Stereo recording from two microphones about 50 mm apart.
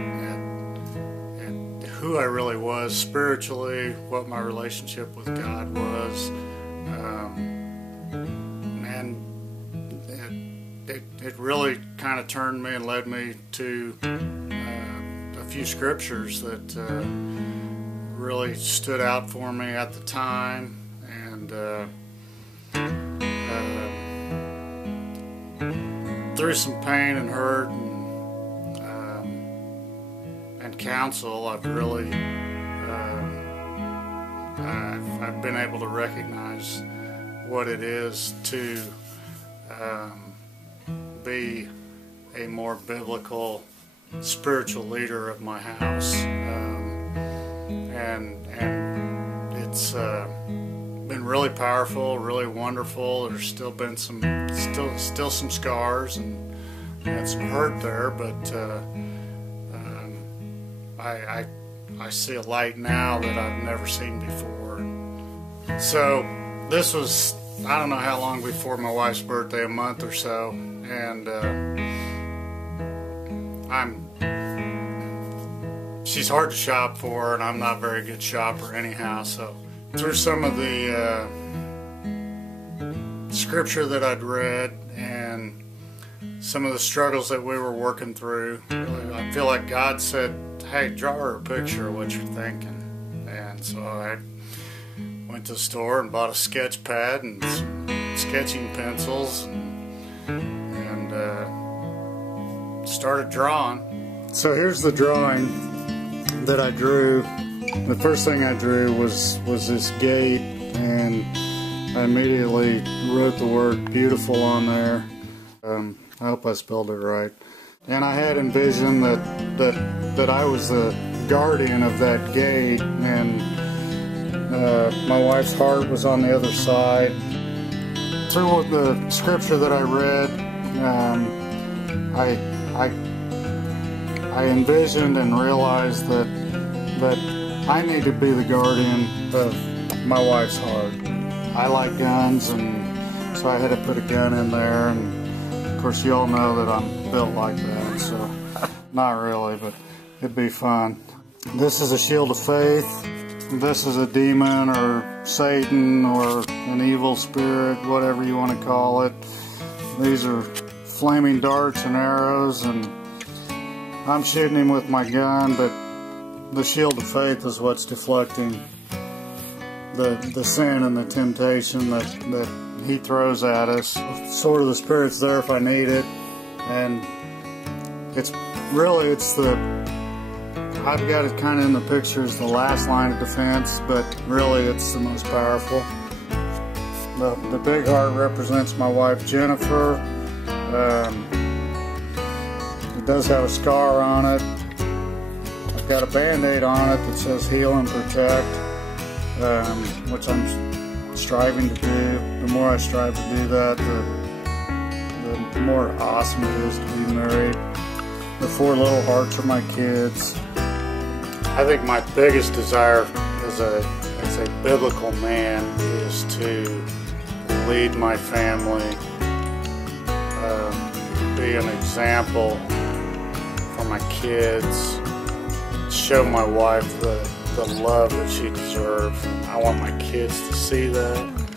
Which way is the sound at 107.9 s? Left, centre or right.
Left.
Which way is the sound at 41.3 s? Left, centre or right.
Centre.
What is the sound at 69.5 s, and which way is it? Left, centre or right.
Speech, centre.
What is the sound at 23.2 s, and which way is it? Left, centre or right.
Music, centre.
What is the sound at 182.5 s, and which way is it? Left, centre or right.
Speech, left.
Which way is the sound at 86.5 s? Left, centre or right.
Centre.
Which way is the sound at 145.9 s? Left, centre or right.
Left.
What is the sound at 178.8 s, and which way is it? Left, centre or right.
Speech, left.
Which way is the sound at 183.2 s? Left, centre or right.
Left.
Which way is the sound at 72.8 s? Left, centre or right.
Centre.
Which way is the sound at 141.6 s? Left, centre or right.
Left.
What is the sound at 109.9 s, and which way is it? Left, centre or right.
Music, centre.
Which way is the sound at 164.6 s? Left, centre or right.
Centre.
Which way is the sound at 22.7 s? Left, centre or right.
Centre.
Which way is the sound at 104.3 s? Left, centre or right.
Left.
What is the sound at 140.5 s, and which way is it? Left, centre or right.
Speech, centre.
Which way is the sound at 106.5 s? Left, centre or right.
Left.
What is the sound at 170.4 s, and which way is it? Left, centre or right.
Speech, left.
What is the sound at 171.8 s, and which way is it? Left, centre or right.
Speech, centre.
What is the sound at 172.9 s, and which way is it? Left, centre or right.
Speech, left.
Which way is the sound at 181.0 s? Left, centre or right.
Left.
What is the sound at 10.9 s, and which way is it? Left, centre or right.
Speech, centre.